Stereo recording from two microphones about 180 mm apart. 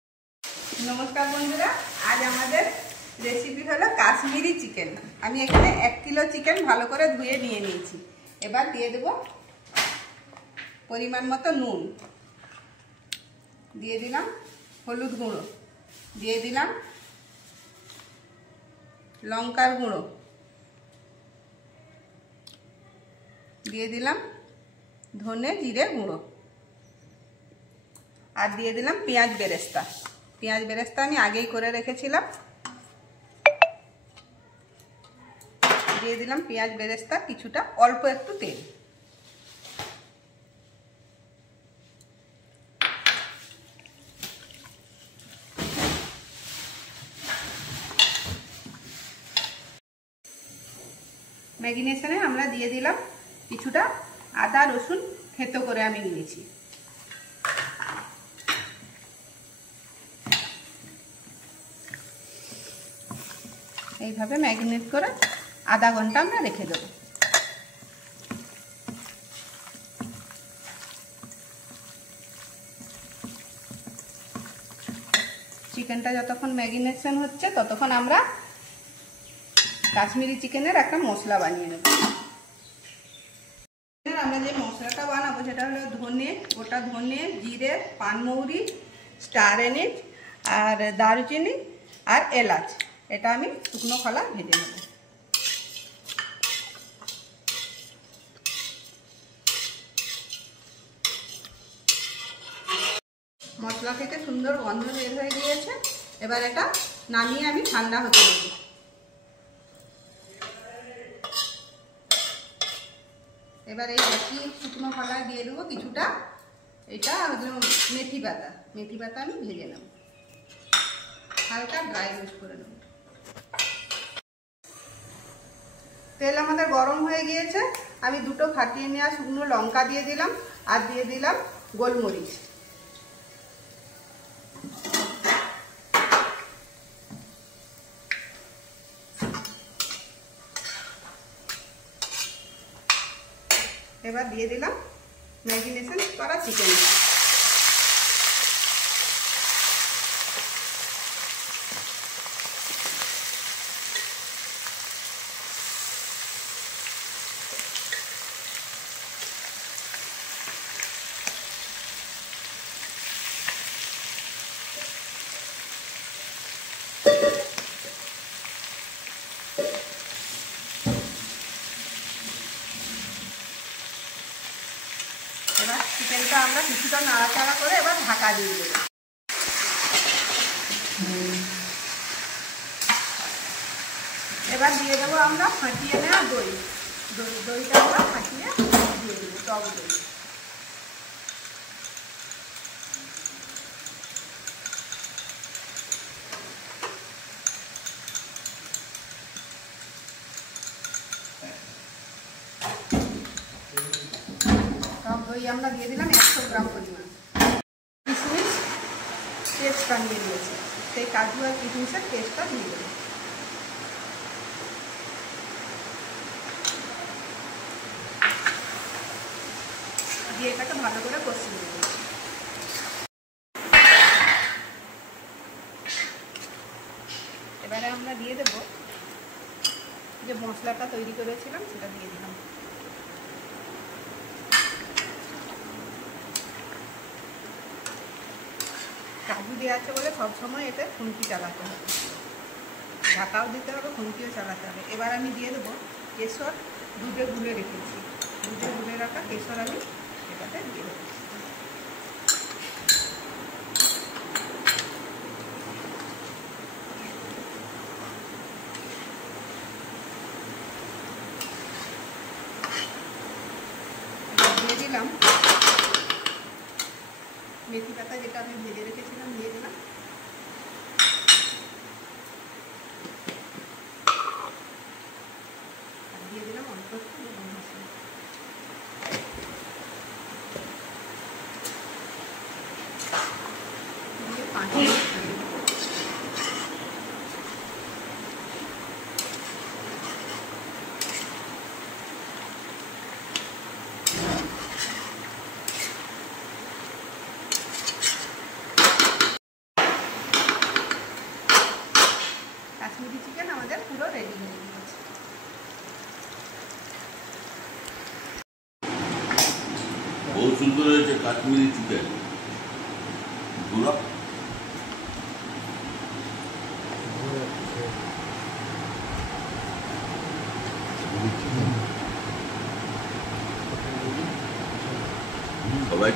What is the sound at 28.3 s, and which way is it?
A woman's voice, 15° right (ahead or behind).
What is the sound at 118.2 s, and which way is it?
A woman's voice, centre (ahead or behind).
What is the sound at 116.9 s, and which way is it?
Speech, centre (ahead or behind).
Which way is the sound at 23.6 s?
15° right (ahead or behind).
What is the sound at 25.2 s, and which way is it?
A woman's voice, 5° right (ahead or behind).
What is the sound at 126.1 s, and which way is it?
A woman's voice, 5° left (ahead or behind).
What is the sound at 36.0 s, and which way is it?
A woman's voice, 10° right (ahead or behind).